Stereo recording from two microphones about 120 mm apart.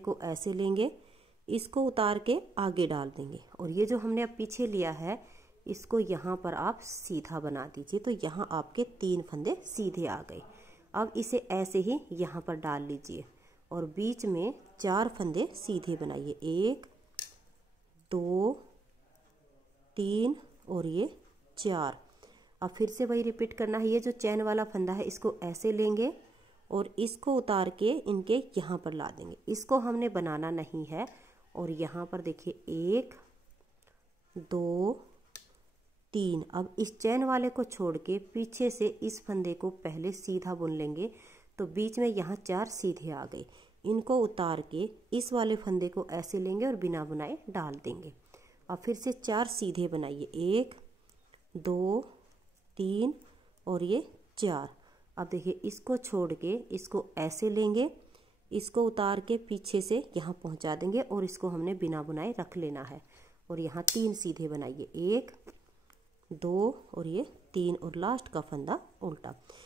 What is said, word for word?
को ऐसे लेंगे, इसको उतार के आगे डाल देंगे और ये जो हमने अब पीछे लिया है इसको यहाँ पर आप सीधा बना दीजिए। तो यहाँ आपके तीन फंदे सीधे आ गए। अब इसे ऐसे ही यहाँ पर डाल लीजिए और बीच में चार फंदे सीधे बनाइए, एक दो तीन और ये चार। अब फिर से वही रिपीट करना है। ये जो चैन वाला फंदा है इसको ऐसे लेंगे और इसको उतार के इनके यहाँ पर ला देंगे। इसको हमने बनाना नहीं है और यहाँ पर देखिए एक दो तीन। अब इस चैन वाले को छोड़ के पीछे से इस फंदे को पहले सीधा बुन लेंगे तो बीच में यहाँ चार सीधे आ गए। इनको उतार के इस वाले फंदे को ऐसे लेंगे और बिना बुनाए डाल देंगे। अब फिर से चार सीधे बनाइए, एक दो तीन और ये चार। अब देखिए इसको छोड़ के इसको ऐसे लेंगे, इसको उतार के पीछे से यहाँ पहुँचा देंगे और इसको हमने बिना बुनाए रख लेना है और यहाँ तीन सीधे बनाइए, एक दो और ये तीन और लास्ट का फंदा उल्टा।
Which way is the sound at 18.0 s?
50° right (ahead or behind).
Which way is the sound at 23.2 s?
25° right (ahead or behind).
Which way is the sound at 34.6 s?
50° right (ahead or behind).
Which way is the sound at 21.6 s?
40° right (ahead or behind).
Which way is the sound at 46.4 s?
25° right (ahead or behind).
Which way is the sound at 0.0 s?
25° right (ahead or behind).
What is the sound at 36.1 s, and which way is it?
A woman's voice, 40° right (ahead or behind).